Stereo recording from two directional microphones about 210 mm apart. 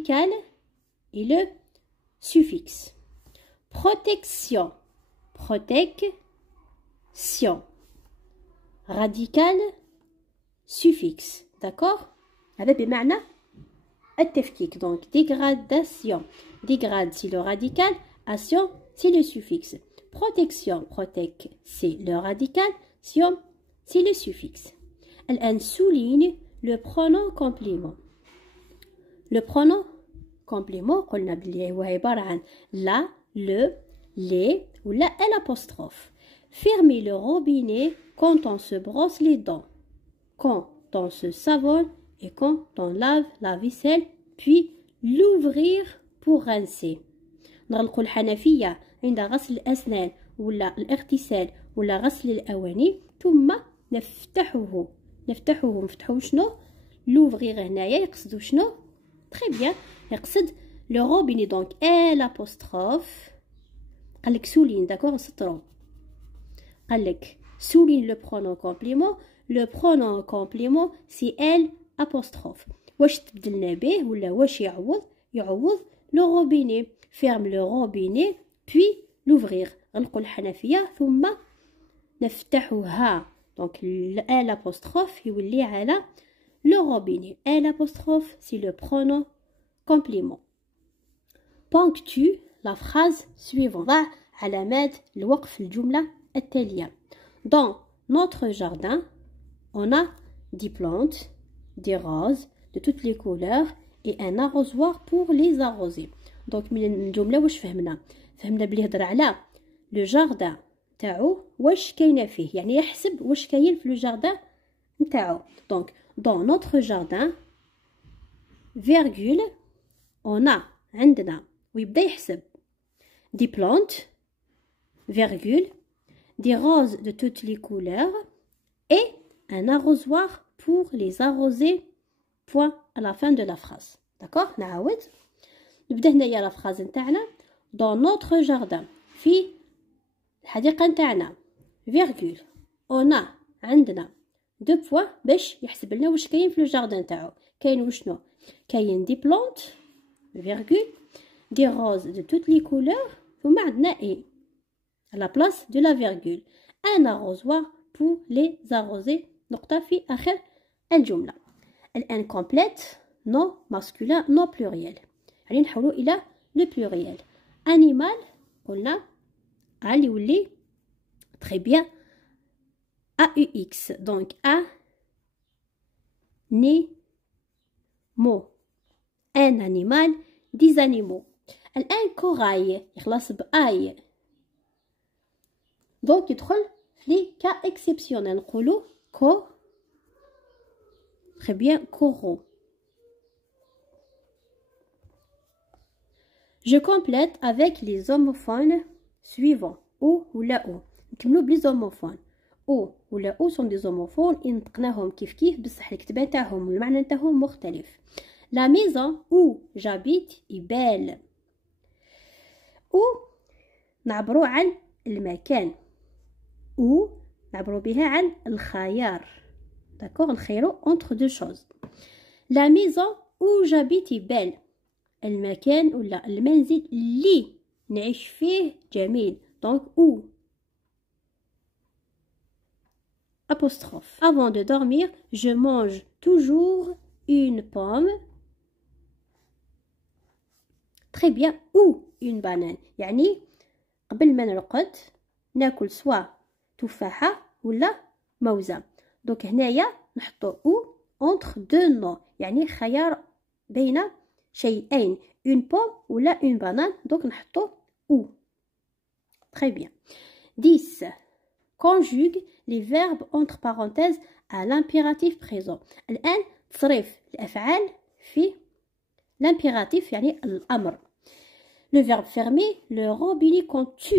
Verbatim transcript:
et le suffixe. Protection, protection. Radical, suffixe. D'accord? هذا بمعنى التفكيك. Donc dégradation. Dégrade c'est le radical, action c'est le suffixe. Protection, protec c'est le radical, sion c'est le suffixe. الآن souligne le pronom complément. Le pronom complément قلنا بلي هو عبارة عن la, le, les ou la l'apostrophe. Fermez le robinet quand on se brosse les dents, quand on se savonne et quand on lave la vaisselle, puis l'ouvrir pour rincer. نغلقوا الحنفية عند غسل الأسنان ولا الاغتسال ولا غسل الأواني ثم نفتحه نفتحه نفتحه شنو؟ l'ouvrir هنايا يقصدوا شنو؟ très bien يقصد le robinet donc et l'apostrophe. قال لك souligne d'accord سطروا قال لك souligne le pronom complément. Le pronom complément c'est elle apostrophe. واش تبدلنا به ولا واش يعوض؟ يعوض le robinet. Ferme le robinet puis l'ouvrir. غلقوا الحنفية ثم نفتحها. donc elle apostrophe يولي على le robinet. Elle apostrophe c'est le pronom complément. Ponctue la phrase suivante. ضع علامات الوقف الجملة التالية. Dans notre jardin on a des plantes, des roses de toutes les couleurs et un arrosoir pour les arroser. donc من الجملة واش فهمنا؟ فهمنا بلي هضر على لو جاردان تاعو واش كاينه فيه، يعني يحسب واش كاين في لو جاردان نتاعو. دونك dans notre jardin virgule on a عندنا ويبدا يحسب des plantes virgule des roses de toutes les couleurs et un arrosoir pour les arroser point à la fin de la phrase. d'accord نعاود نبدا هنايا لا فراز نتاعنا dans notre jardin في الحديقه نتاعنا virgule on a عندنا دو بوين باش يحسب لنا واش كاين في لو جاردان تاعو. كاين وشنو؟ كاين دي بلانت virgule دي روز دو توت لي كولور ثم عندنا اي à la place de la virgule un arrosoir pour les arroser نقطه في اخر الجمله. الان كومبليت نو ماسكولين نو بلوريال يعني نحولوا الى لو بلوريال. انيمال قلنا غادي يولي très bien A U X donc A né mot un animal des animaux. الآن كوراي يخلص بآي donc يدخل في كا اكسبسيونيل نقولوا كو très bien كورو. je complète avec les homophones suivants او ولا او. نكملوا بلي زوموفون او ولا او سون دي زوموفون نطقناهم كيف كيف بصح الكتابه تاعهم والمعنى تاعهم مختلف. لا ميزون او جابيت يبال او نعبروا عن المكان او نعبروا بها عن الخيار داكوغ نخيروا entre deux choses. لا ميزون او جابيت يبال المكان ولا المنزل اللي نعيش فيه جميل دونك او apostrophe. Avant de dormir, je mange toujours une pomme. Très bien. Ou une banane. يعني قبل ما نرقد ناكل سوا تفاحة ولا موزة. دونك هنايا نحطو او entre deux noms يعني خيار بين شيئين une pomme ولا une banane دونك نحطو او. Très bien. dix. conjugue les verbes entre parenthèses à l'impératif présent. الآن تصريف الأفعال في l'impératif يعني الأمر. Le verbe fermer, le robinet quand tu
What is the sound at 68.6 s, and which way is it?
A woman's voice, 35° left (ahead or behind).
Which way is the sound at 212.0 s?
25° left (ahead or behind).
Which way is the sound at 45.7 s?
30° left (ahead or behind).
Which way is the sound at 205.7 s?
15° left (ahead or behind).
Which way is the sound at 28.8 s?
25° left (ahead or behind).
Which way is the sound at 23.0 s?
25° left (ahead or behind).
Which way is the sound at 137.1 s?
25° left (ahead or behind).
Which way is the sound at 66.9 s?
35° left (ahead or behind).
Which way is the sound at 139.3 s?
25° left (ahead or behind).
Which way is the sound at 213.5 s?
15° left (ahead or behind).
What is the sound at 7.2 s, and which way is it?
A woman's voice, 35° left (ahead or behind).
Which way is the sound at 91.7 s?
30° left (ahead or behind).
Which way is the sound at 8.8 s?
25° left (ahead or behind).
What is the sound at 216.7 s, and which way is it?
A woman's voice, 15° left (ahead or behind).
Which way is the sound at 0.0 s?
25° left (ahead or behind).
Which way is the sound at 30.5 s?
20° left (ahead or behind).